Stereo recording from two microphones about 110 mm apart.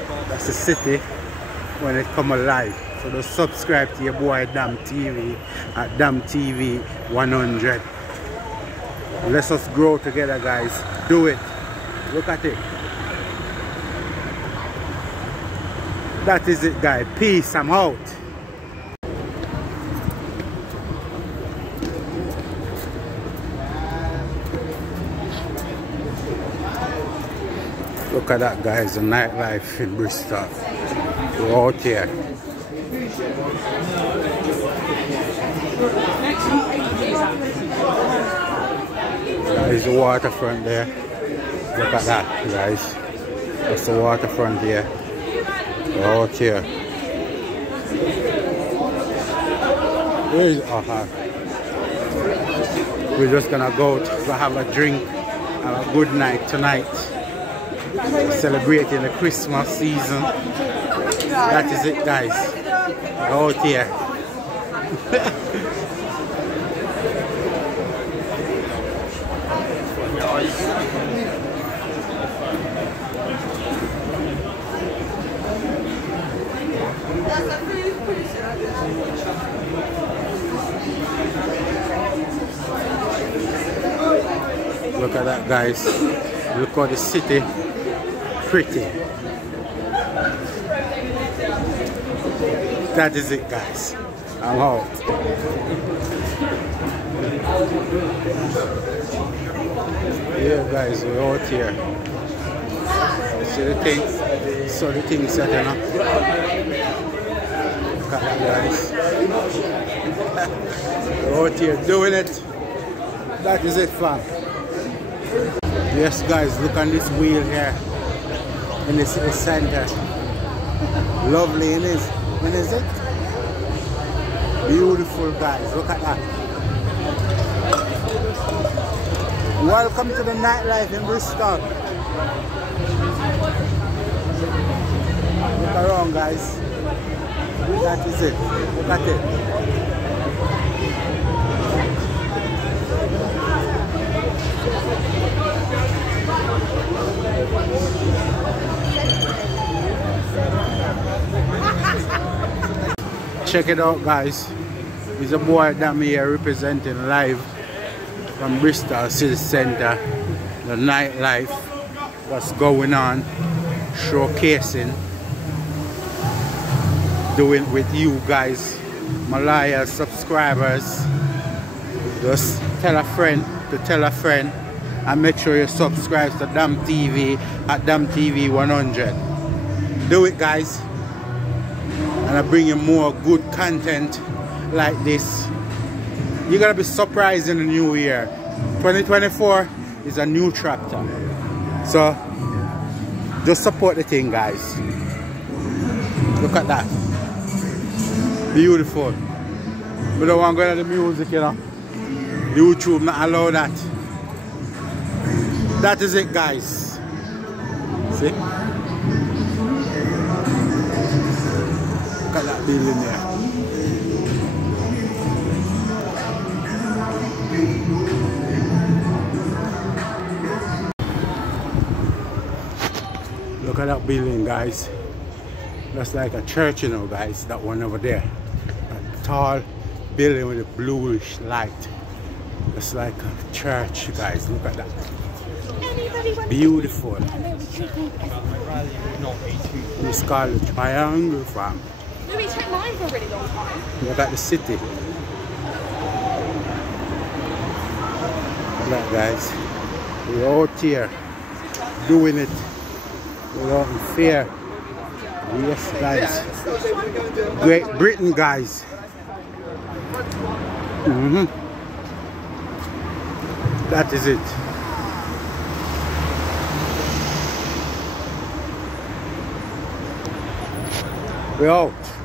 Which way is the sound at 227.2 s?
10° right (ahead or behind).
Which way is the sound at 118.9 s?
25° right (ahead or behind).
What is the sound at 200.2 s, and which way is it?
A man's voice, centre (ahead or behind).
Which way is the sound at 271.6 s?
10° left (ahead or behind).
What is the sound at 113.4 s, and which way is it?
A man's voice, 35° right (ahead or behind).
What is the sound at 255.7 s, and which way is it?
Speech, 5° left (ahead or behind).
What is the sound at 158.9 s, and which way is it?
Speech, centre (ahead or behind).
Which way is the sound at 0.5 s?
Centre (ahead or behind).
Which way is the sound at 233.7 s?
15° right (ahead or behind).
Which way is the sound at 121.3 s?
30° right (ahead or behind).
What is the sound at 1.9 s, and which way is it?
A man's voice, centre (ahead or behind).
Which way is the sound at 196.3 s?
Centre (ahead or behind).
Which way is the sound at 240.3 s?
5° right (ahead or behind).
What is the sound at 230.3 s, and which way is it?
Speech, 15° right (ahead or behind).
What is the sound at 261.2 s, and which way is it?
Speech, 30° left (ahead or behind).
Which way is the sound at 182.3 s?
5° right (ahead or behind).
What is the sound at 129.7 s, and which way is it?
Speech, 30° right (ahead or behind).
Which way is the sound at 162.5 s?
Centre (ahead or behind).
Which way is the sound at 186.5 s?
10° left (ahead or behind).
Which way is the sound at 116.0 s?
Centre (ahead or behind).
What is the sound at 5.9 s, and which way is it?
Speech, 5° left (ahead or behind).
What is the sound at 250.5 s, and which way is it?
Speech, 5° left (ahead or behind).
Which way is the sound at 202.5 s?
5° left (ahead or behind).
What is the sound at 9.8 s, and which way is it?
Speech, 15° left (ahead or behind).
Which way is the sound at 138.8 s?
25° right (ahead or behind).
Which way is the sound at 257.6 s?
10° left (ahead or behind).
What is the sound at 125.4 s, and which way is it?
Speech, 25° right (ahead or behind).